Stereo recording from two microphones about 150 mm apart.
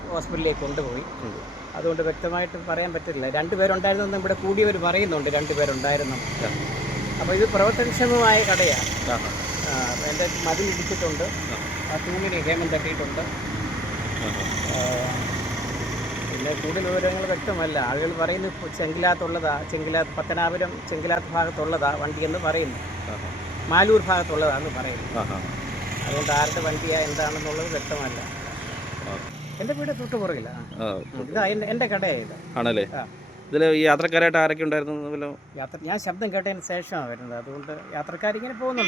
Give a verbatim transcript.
ഹോസ്പിറ്റലിലേക്ക് കൊണ്ടുപോയി. അതുകൊണ്ട് വ്യക്തമായിട്ട് പറയാൻ പറ്റില്ല. രണ്ടുപേരുണ്ടായിരുന്നെന്ന് ഇവിടെ കൂടിയവർ പറയുന്നുണ്ട്, രണ്ടുപേരുണ്ടായിരുന്നു. അപ്പോൾ ഇത് പ്രവർത്തനക്ഷമമായ കടയാണ്. എൻ്റെ മതിൽ ഇടിച്ചിട്ടുണ്ട്, ആ തൂണിന് ഹേമം തട്ടിയിട്ടുണ്ട്. പിന്നെ കൂടുതൽ വിവരങ്ങൾ വ്യക്തമല്ല. ആളുകൾ പറയുന്നത് ചെങ്കിലാത്തുള്ളതാ, ചെങ്കിലാത്ത് പത്തനാപുരം ചെങ്കിലാത്ത് ഭാഗത്തുള്ളതാ വണ്ടി എന്ന് പറയുന്നു. മാലൂർ ഭാഗത്തുള്ളതാണെന്ന് പറയുന്നു. അതുകൊണ്ട് ആരുടെ വണ്ടിയാ എന്താണെന്നുള്ളത് വ്യക്തമല്ല. എൻ്റെ വീട് തൊട്ട് പുറകില്ല. ഇതാ എൻ്റെ കടയായത് ആണല്ലേ. ഇതിൽ യാത്രക്കാരായിട്ട് ആരൊക്കെ ഉണ്ടായിരുന്നു? യാത്ര ഞാൻ ശബ്ദം കേട്ടതിന് ശേഷമാണ് വരുന്നത്. അതുകൊണ്ട് യാത്രക്കാരിങ്ങനെ പോകുന്നുണ്ട്.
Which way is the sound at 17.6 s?
25° left (ahead or behind).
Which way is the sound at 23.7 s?
20° left (ahead or behind).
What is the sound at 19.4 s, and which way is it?
Speech, 20° left (ahead or behind).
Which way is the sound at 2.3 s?
25° left (ahead or behind).